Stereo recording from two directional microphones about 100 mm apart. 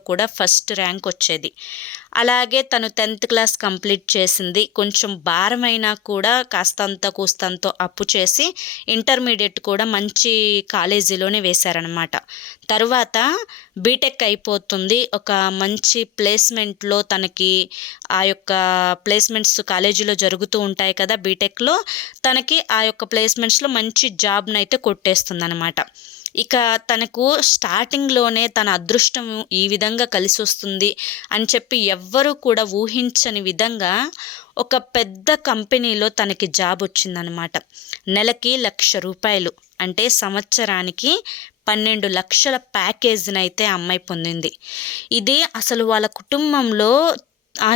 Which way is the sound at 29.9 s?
20° left (ahead or behind).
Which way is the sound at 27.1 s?
45° left (ahead or behind).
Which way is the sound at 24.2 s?
25° left (ahead or behind).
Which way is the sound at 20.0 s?
45° left (ahead or behind).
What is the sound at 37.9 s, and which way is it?
Speech, 15° left (ahead or behind).